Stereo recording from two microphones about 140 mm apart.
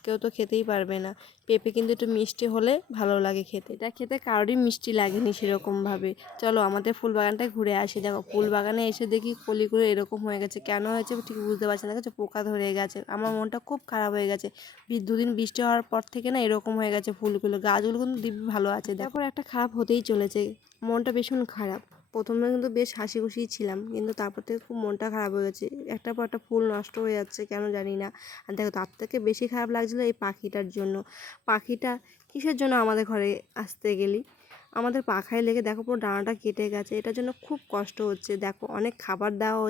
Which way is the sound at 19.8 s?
35° left (ahead or behind).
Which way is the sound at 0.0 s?
40° left (ahead or behind).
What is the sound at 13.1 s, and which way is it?
A woman's voice, 15° left (ahead or behind).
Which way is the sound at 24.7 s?
10° left (ahead or behind).